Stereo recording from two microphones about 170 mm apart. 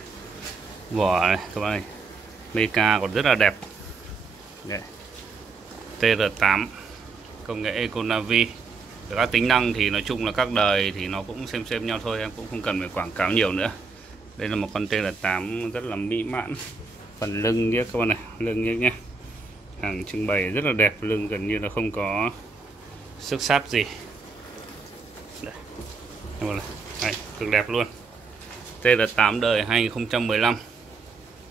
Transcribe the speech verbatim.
Vỏ này các bạn này, Meca còn rất là đẹp. Đấy. T R tám công nghệ Econavi. Các tính năng thì nói chung là các đời thì nó cũng xem xem nhau thôi, em cũng không cần phải quảng cáo nhiều nữa. Đây là một con T R tám rất là mỹ mãn. Phần lưng nhé các bạn này, lưng nhé nhé. Hàng trưng bày rất là đẹp, lưng gần như là không có xước sát gì. Đây. Đây, cực đẹp luôn. T R tám đời hai nghìn không trăm mười lăm.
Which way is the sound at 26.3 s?
Centre (ahead or behind).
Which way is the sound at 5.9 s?
Centre (ahead or behind).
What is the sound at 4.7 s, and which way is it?
Speech, 20° left (ahead or behind).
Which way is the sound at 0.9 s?
Centre (ahead or behind).